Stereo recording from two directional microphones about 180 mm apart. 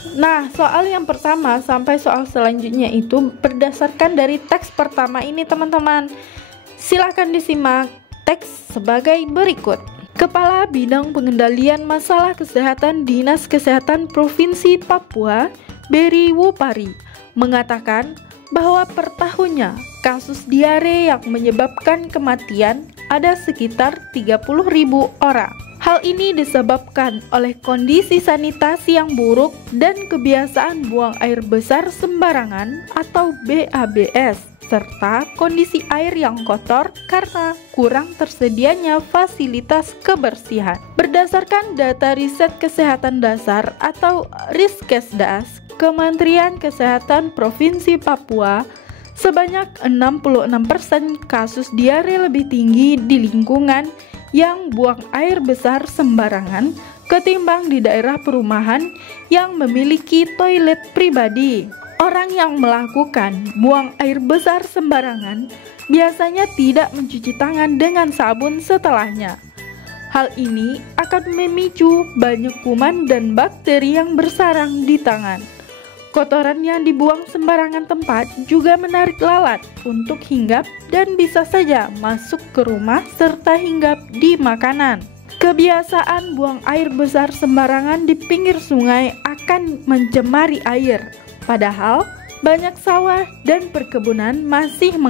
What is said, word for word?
Nah, soal yang pertama sampai soal selanjutnya itu berdasarkan dari teks pertama ini teman-teman. Silahkan disimak teks sebagai berikut. Kepala Bidang Pengendalian Masalah Kesehatan Dinas Kesehatan Provinsi Papua, Beri Wupari, mengatakan bahwa per tahunnya kasus diare yang menyebabkan kematian ada sekitar tiga puluh ribu orang. Hal ini disebabkan oleh kondisi sanitasi yang buruk dan kebiasaan buang air besar sembarangan atau B A B S, serta kondisi air yang kotor karena kurang tersedianya fasilitas kebersihan. Berdasarkan data Riset Kesehatan Dasar atau Riskesdas, Kementerian Kesehatan Provinsi Papua, sebanyak enam puluh enam persen kasus diare lebih tinggi di lingkungan yang buang air besar sembarangan ketimbang di daerah perumahan yang memiliki toilet pribadi. Orang yang melakukan buang air besar sembarangan biasanya tidak mencuci tangan dengan sabun setelahnya. Hal ini akan memicu banyak kuman dan bakteri yang bersarang di tangan. Kotoran yang dibuang sembarangan tempat juga menarik lalat untuk hinggap dan bisa saja masuk ke rumah serta hinggap di makanan. Kebiasaan buang air besar sembarangan di pinggir sungai akan mencemari air, padahal banyak sawah dan perkebunan masih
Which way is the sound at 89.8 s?
60° left (ahead or behind).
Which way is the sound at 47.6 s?
55° left (ahead or behind).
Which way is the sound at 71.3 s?
50° left (ahead or behind).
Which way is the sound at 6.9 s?
50° left (ahead or behind).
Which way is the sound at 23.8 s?
55° left (ahead or behind).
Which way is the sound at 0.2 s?
50° left (ahead or behind).